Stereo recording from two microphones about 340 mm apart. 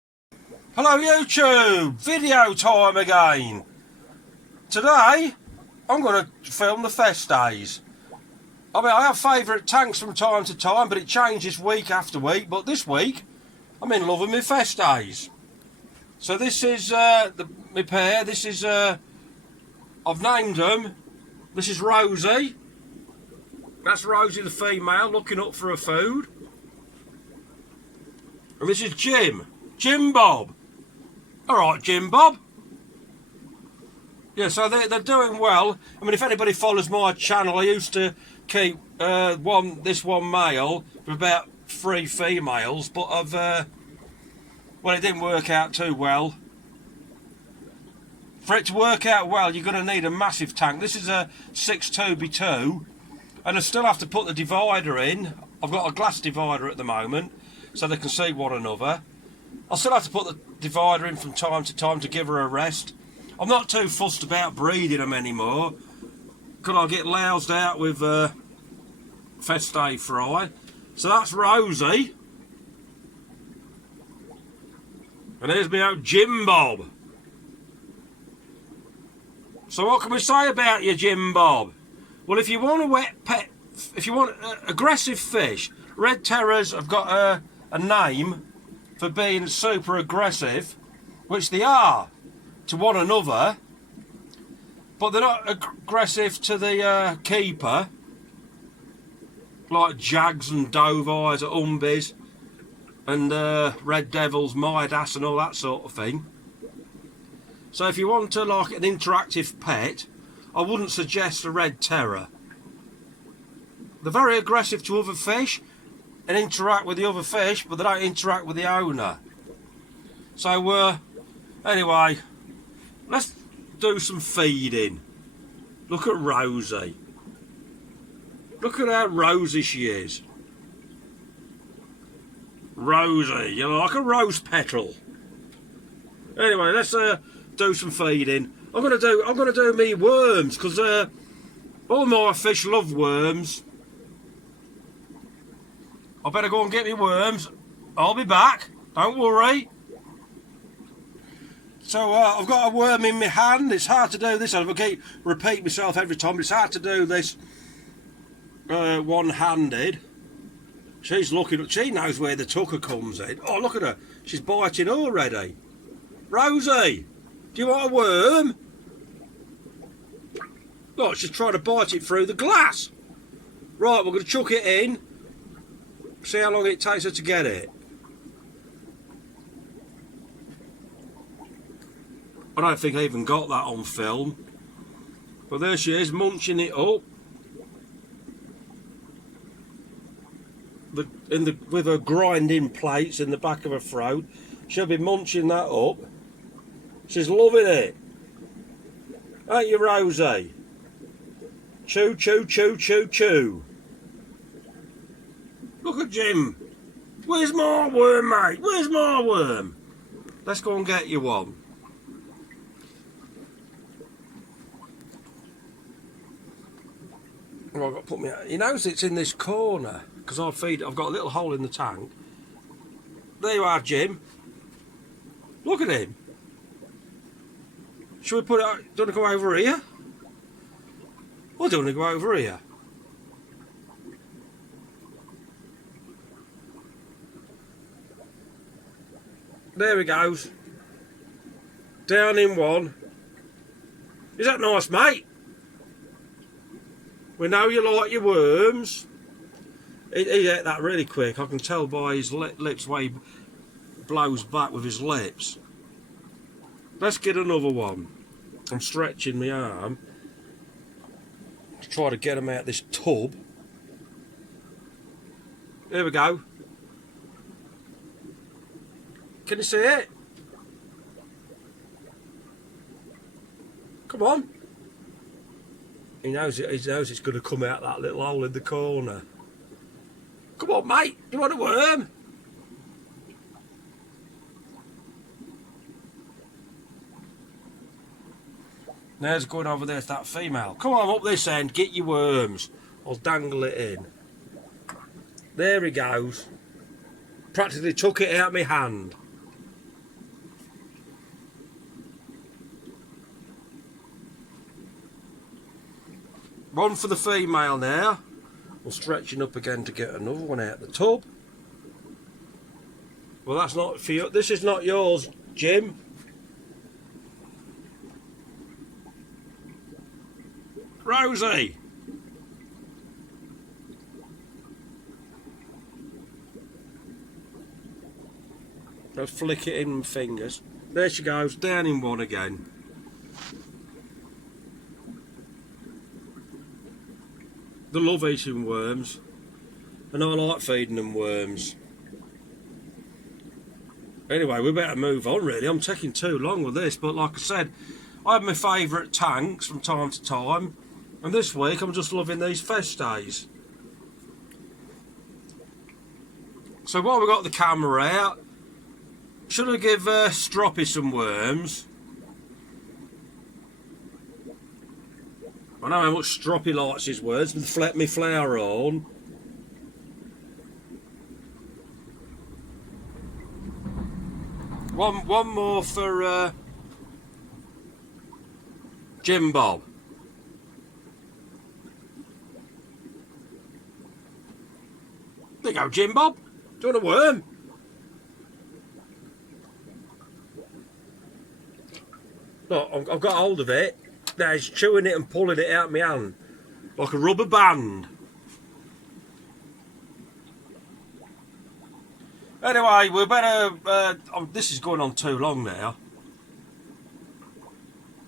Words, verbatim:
Hello YouTube, video time again. Today I'm going to film the fest days. I mean, I have favourite tanks from time to time, but it changes week after week. But this week I'm in love with my fest days. So this is uh, the, my pair. This is uh, I've named them. This is Rosie. That's Rosie the female looking up for her food. And this is Jim. Jim Bob. Alright, Jim Bob. Yeah, so they're, they're doing well. I mean, if anybody follows my channel, I used to keep uh, one this one male with about three females, but I've, uh, well, it didn't work out too well. For it to work out well, you're going to need a massive tank. This is a six two by two, and I still have to put the divider in. I've got a glass divider at the moment, so they can see one another. I still have to put the divider in from time to time to give her a rest. I'm not too fussed about breeding them anymore, because I'll get loused out with uh, fest day fry. So that's Rosie. And here's my old Jim Bob. So what can we say about you, Jim Bob? Well, if you want a wet pet, if you want uh, aggressive fish, red terrors have got a, a name for being super aggressive, which they are to one another, but they're not aggressive to the uh, keeper, like Jags and Dove Eyes at Umbies and uh, Red Devils, Midas and all that sort of thing. So if you want to like an interactive pet, I wouldn't suggest a Red Terror. They're very aggressive to other fish and interact with the other fish, but they don't interact with the owner. So uh, anyway, let's do some feeding. Look at Rosie. Look at how rosy she is. Rosie, you're like a rose petal. Anyway, let's uh, do some feeding. I'm gonna do. I'm gonna do me worms because uh, all my fish love worms. I better go and get me worms. I'll be back. Don't worry. So uh, I've got a worm in my hand. It's hard to do this. I keep repeat myself every time. But it's hard to do this uh, one-handed. She's looking. She knows where the tucker comes in. Oh, look at her. She's biting already. Rosie, do you want a worm? Look, she's trying to bite it through the glass. Right, we're going to chuck it in. See how long it takes her to get it. I don't think I even got that on film. But there she is, munching it up. The, in the, with her grinding plates in the back of her throat. She'll be munching that up. She's loving it. Ain't you, Rosie? Chew, chew, chew, chew, chew. Look at Jim. Where's my worm, mate? Where's my worm? Let's go and get you one. Well, I've got to put me. He knows it's in this corner because I feed. I've got a little hole in the tank. There you are, Jim. Look at him. Should we put it? Do you want to go over here? Or do you want to go over here? There he goes. Down in one. Is that nice, mate? We know you like your worms. He, he ate that really quick. I can tell by his lips the way he blows back with his lips. Let's get another one. I'm stretching my arm to try to get him out of this tub. Here we go. Can you see it? Come on. He knows it. He knows it's going to come out that little hole in the corner. Come on, mate. Do you want a worm? There's going over there. It's that female. Come on up this end. Get your worms. I'll dangle it in. There he goes. Practically took it out of my hand. One for the female now. I'm stretching up again to get another one out of the tub. Well, that's not for you. This is not yours, Jim. Rosie. Let's flick it in my fingers. There she goes, down in one again. They love eating worms, and I like feeding them worms. Anyway, we better move on really. I'm taking too long with this, but like I said, I have my favourite tanks from time to time, and this week I'm just loving these Festes. So while we've got the camera out, should I give uh, Stroppy some worms? I know how much Stroppy likes his worms, and flat me flour on. One, one more for uh, Jim Bob. There you go, Jim Bob. Do you want a worm? Look, I've got hold of it. Now he's chewing it and pulling it out of my hand like a rubber band. Anyway, we better. Uh, oh, this is going on too long now.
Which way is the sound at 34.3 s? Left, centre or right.
Centre.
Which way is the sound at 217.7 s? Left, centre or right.
Centre.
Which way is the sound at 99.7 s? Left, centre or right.
Centre.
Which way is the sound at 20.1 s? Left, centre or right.
Centre.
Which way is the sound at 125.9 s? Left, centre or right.
Centre.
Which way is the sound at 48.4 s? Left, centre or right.
Centre.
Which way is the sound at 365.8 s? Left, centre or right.
Centre.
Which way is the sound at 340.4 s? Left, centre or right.
Centre.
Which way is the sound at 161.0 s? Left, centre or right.
Centre.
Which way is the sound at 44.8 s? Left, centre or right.
Centre.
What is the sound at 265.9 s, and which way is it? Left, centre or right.
A man's voice, centre.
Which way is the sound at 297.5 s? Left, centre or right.
Centre.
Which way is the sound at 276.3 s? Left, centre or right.
Centre.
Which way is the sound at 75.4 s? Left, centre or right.
Centre.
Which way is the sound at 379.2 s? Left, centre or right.
Centre.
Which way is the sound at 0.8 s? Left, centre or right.
Centre.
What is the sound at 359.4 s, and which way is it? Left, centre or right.
A man's voice, centre.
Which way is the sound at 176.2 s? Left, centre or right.
Centre.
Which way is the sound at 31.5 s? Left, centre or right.
Centre.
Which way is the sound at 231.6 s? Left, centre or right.
Centre.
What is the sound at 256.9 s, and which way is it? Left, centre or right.
A man's voice, centre.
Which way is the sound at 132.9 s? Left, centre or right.
Centre.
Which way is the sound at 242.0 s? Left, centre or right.
Centre.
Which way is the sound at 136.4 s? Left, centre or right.
Centre.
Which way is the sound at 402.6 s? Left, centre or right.
Centre.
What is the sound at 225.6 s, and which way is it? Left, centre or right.
Speech, centre.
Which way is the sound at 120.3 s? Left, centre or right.
Centre.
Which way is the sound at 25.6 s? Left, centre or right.
Centre.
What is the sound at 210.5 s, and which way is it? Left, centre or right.
Speech, centre.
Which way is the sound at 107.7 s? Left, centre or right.
Centre.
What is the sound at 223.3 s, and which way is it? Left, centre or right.
Speech, centre.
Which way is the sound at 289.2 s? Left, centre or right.
Centre.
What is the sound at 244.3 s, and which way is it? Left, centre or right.
Speech, centre.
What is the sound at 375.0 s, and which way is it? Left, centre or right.
Speech, centre.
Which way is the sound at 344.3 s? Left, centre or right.
Centre.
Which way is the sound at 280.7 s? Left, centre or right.
Centre.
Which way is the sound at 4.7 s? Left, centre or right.
Centre.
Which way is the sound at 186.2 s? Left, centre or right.
Right.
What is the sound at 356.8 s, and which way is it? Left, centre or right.
A man's voice, centre.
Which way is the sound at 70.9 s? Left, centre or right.
Left.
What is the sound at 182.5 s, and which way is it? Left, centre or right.
Speech, centre.